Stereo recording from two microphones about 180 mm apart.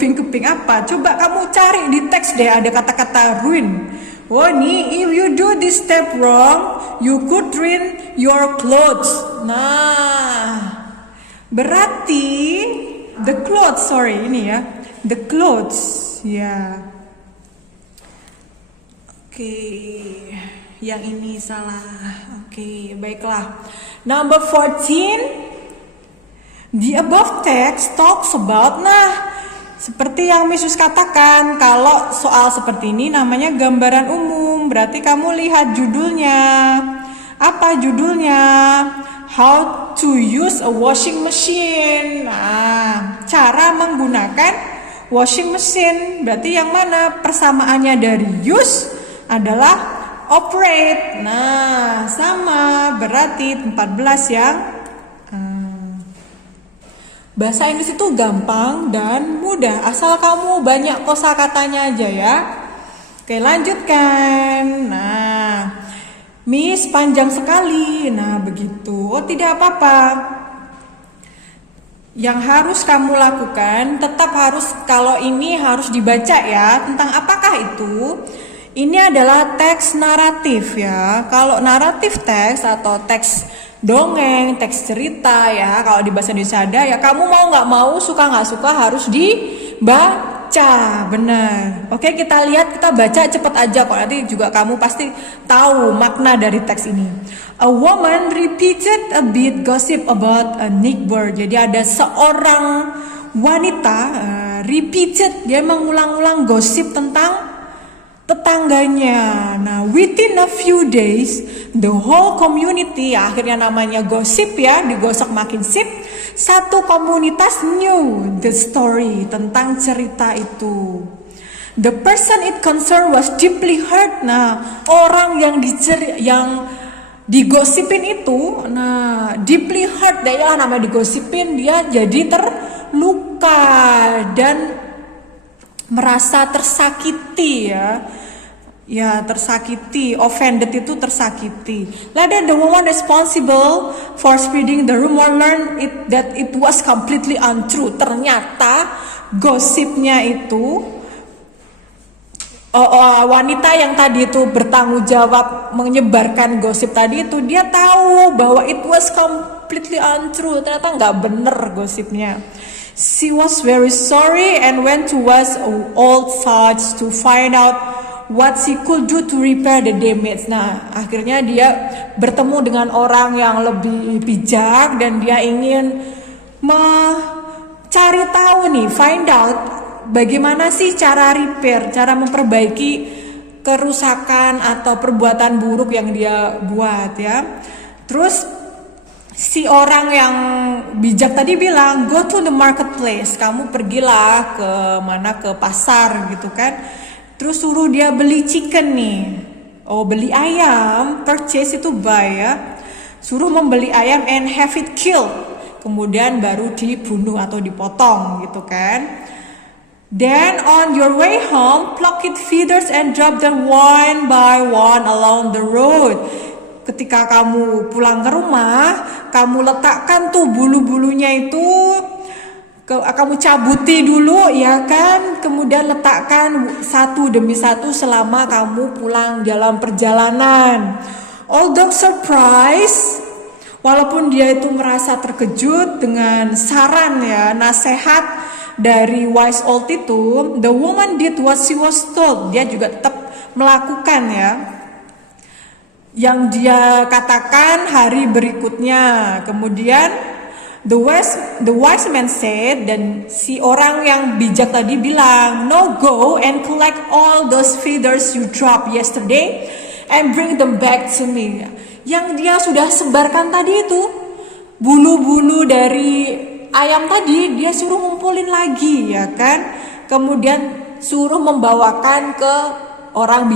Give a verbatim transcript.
Keping-keping apa? Coba kamu cari di teks deh, ada kata-kata ruin. Oh nih, if you do this step wrong, you could ruin your clothes. Nah, berarti the clothes, sorry ini ya, the clothes, ya. Yeah. Oke, okay. Yang ini salah. Oke, okay, baiklah. Number fourteen, the above text talks about, nah, seperti yang Miss Yus katakan, kalau soal seperti ini namanya gambaran umum. Berarti kamu lihat judulnya. Apa judulnya? How to use a washing machine. Nah, cara menggunakan washing machine. Berarti yang mana? Persamaannya dari use adalah operate. Nah, sama. Berarti empat belas yang bahasa Inggris itu gampang dan mudah, asal kamu banyak kosakatanya aja ya. Oke, lanjutkan. Nah, Miss panjang sekali. Nah, begitu. Oh, tidak apa-apa. Yang harus kamu lakukan, tetap harus, kalau ini harus dibaca ya. Tentang apakah itu? Ini adalah teks naratif ya. Kalau naratif teks atau teks dongeng, teks cerita ya, kalau di bahasa Indonesia ada ya, kamu mau nggak mau, suka nggak suka harus dibaca, benar. Oke, kita lihat, kita baca cepet aja kok, nanti juga kamu pasti tahu makna dari teks ini. A woman repeated a bit gossip about a neighbor. Jadi ada seorang wanita uh, repeated, dia mengulang-ulang gosip tentang tetangganya. Nah, within a few days, the whole community, ya, akhirnya namanya gosip ya, digosok makin sip. Satu komunitas knew the story, tentang cerita itu. The person it concerned was deeply hurt. Nah, orang yang diceri, yang digosipin itu, nah, deeply hurt, dia lah namanya digosipin, dia jadi terluka dan merasa tersakiti ya. Ya, tersakiti, offended itu tersakiti. Later the woman responsible for spreading the rumor learned it, that it was completely untrue. Ternyata gosipnya itu, oh, oh, wanita yang tadi itu bertanggung jawab menyebarkan gosip tadi itu, dia tahu bahwa it was completely untrue. Ternyata nggak bener gosipnya. She was very sorry and went to was old thoughts to find out what she could do to repair the damage. Nah, akhirnya dia bertemu dengan orang yang lebih bijak dan dia ingin mencari tahu nih, find out bagaimana sih cara repair, cara memperbaiki kerusakan atau perbuatan buruk yang dia buat ya. Terus si orang yang bijak tadi bilang, go to the marketplace, kamu pergilah ke mana, ke pasar gitu kan. Terus suruh dia beli chicken nih. Oh, beli ayam, purchase itu buy ya. Suruh membeli ayam and have it killed. Kemudian baru dibunuh atau dipotong gitu kan. Then on your way home, pluck its feathers and drop them one by one along the road. Ketika kamu pulang ke rumah, kamu letakkan tuh bulu-bulunya itu, kamu cabuti dulu ya kan, kemudian letakkan satu demi satu selama kamu pulang dalam perjalanan. Although surprised, walaupun dia itu merasa terkejut dengan saran ya, nasihat dari wise old itu, the woman did what she was told. Dia juga tetap melakukan ya yang dia katakan hari berikutnya. Kemudian The wise, the wise man said, dan si orang yang bijak tadi bilang, no, go and collect all those feathers you dropped yesterday and bring them back to me. Yang dia sudah sebarkan tadi itu, bulu-bulu dari ayam tadi, dia suruh ngumpulin lagi ya kan. Kemudian suruh membawakan ke orang bijak.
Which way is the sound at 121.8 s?
45° right (ahead or behind).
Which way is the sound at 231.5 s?
50° right (ahead or behind).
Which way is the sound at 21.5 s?
50° right (ahead or behind).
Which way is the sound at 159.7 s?
40° right (ahead or behind).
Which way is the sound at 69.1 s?
35° right (ahead or behind).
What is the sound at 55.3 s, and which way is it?
Humming, 40° right (ahead or behind).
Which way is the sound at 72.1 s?
45° right (ahead or behind).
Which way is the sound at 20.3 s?
50° right (ahead or behind).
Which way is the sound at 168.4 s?
50° right (ahead or behind).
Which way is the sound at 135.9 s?
40° right (ahead or behind).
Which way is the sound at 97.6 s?
50° right (ahead or behind).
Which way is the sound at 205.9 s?
40° right (ahead or behind).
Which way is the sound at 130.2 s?
25° right (ahead or behind).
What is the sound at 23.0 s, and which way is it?
A woman's voice, 35° right (ahead or behind).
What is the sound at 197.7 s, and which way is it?
A woman's voice, 45° right (ahead or behind).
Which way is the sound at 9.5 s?
30° right (ahead or behind).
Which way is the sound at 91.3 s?
45° right (ahead or behind).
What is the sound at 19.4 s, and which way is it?
A woman's voice, 45° right (ahead or behind).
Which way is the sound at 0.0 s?
50° right (ahead or behind).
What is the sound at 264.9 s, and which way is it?
A woman's voice, 35° right (ahead or behind).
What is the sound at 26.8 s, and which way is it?
A woman's voice, 35° right (ahead or behind).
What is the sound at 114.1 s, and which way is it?
A woman's voice, 35° right (ahead or behind).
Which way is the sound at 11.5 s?
45° right (ahead or behind).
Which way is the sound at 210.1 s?
45° right (ahead or behind).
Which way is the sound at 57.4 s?
25° right (ahead or behind).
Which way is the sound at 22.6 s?
35° right (ahead or behind).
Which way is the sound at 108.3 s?
35° right (ahead or behind).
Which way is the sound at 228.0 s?
40° right (ahead or behind).